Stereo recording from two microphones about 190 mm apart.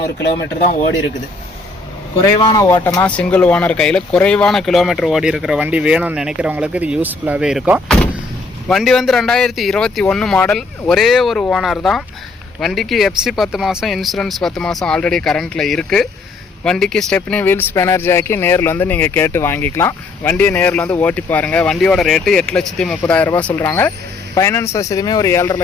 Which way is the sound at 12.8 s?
Centre (ahead or behind).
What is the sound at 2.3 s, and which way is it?
A man's voice, 20° left (ahead or behind).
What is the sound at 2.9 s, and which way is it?
Speech, 5° left (ahead or behind).